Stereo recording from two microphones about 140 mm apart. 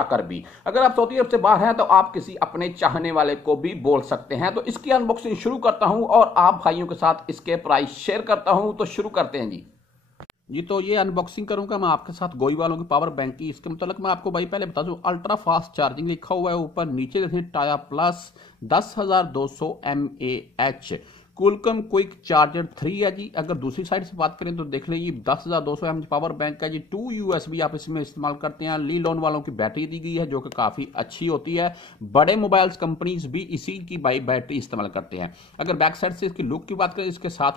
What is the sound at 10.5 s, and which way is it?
Speech, 40° left (ahead or behind).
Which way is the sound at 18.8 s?
30° left (ahead or behind).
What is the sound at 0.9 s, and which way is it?
Speech, 10° right (ahead or behind).